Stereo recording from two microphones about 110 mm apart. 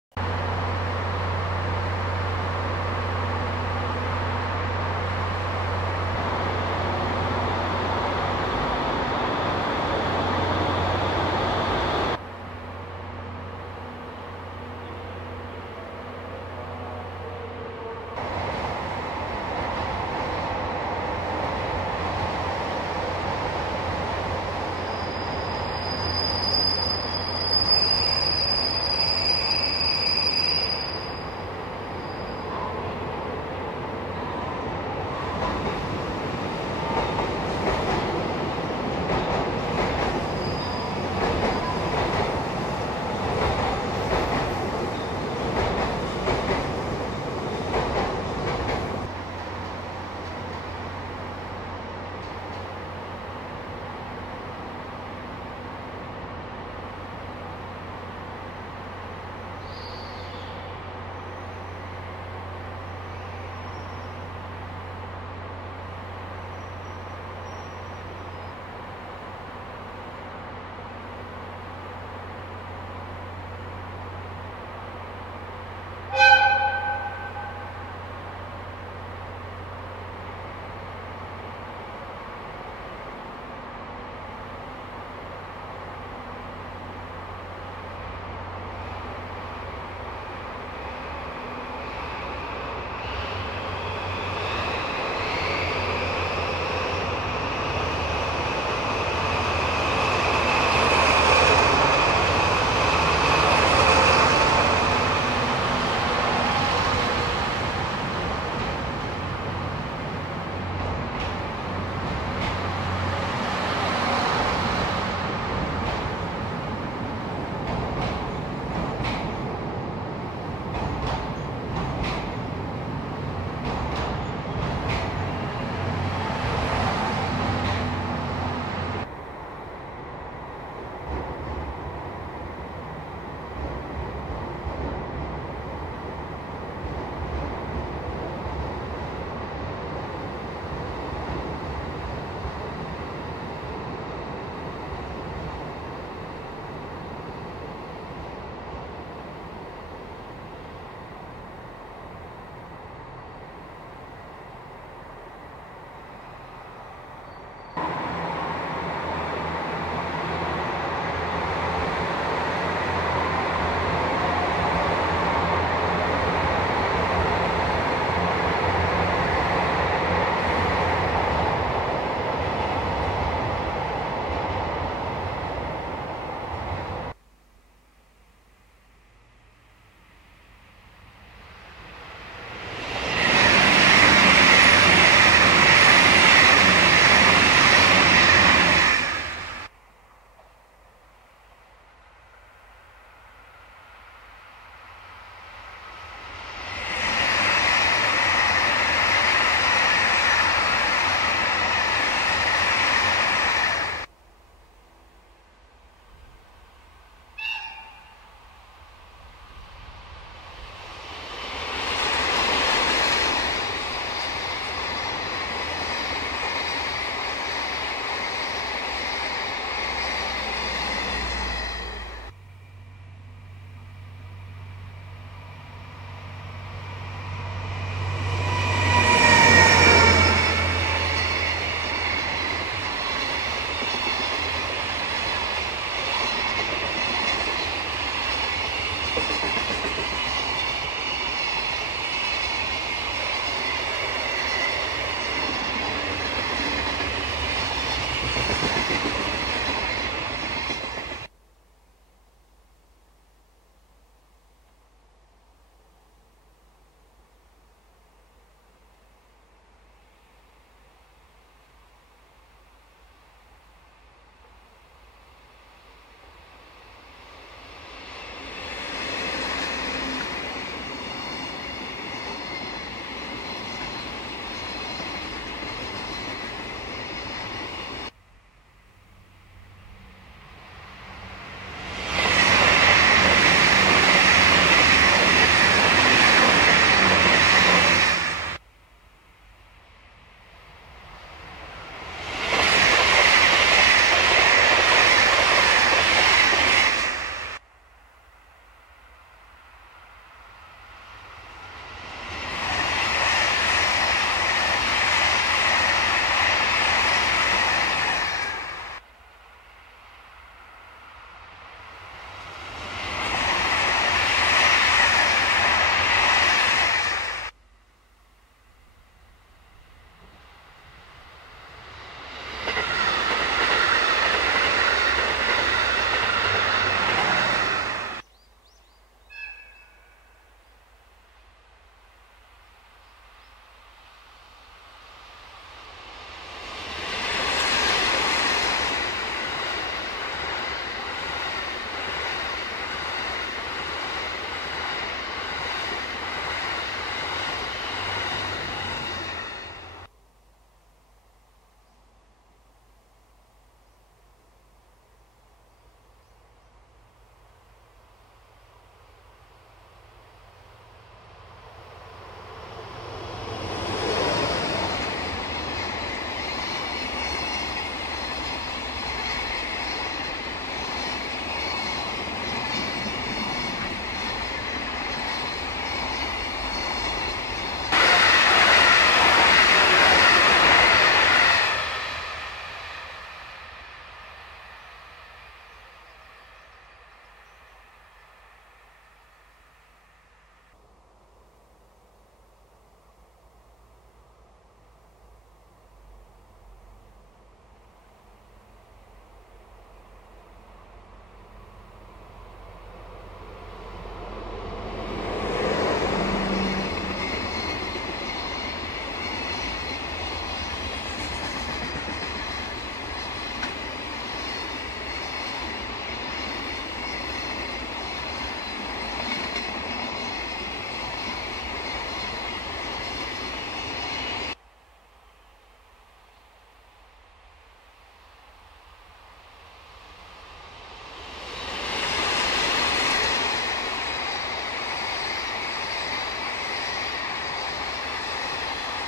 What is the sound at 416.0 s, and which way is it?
Train, 25° left (ahead or behind).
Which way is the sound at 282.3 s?
25° right (ahead or behind).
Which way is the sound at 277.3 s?
30° left (ahead or behind).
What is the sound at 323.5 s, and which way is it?
Train, 30° right (ahead or behind).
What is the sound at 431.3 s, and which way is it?
Vehicle, 5° left (ahead or behind).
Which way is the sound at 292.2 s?
Centre (ahead or behind).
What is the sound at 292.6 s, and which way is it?
Train, 20° right (ahead or behind).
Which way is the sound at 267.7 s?
10° left (ahead or behind).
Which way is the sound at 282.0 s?
10° right (ahead or behind).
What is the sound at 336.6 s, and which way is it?
Train, 5° left (ahead or behind).